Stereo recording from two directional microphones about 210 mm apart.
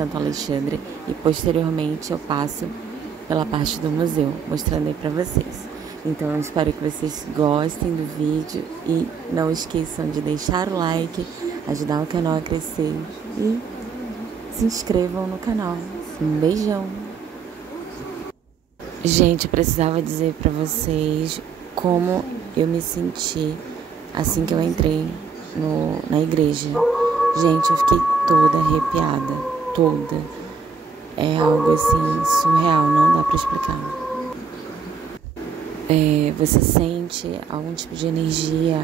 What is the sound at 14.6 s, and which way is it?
Speech, 15° right (ahead or behind).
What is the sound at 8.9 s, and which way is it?
Speech, 20° right (ahead or behind).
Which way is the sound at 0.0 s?
15° right (ahead or behind).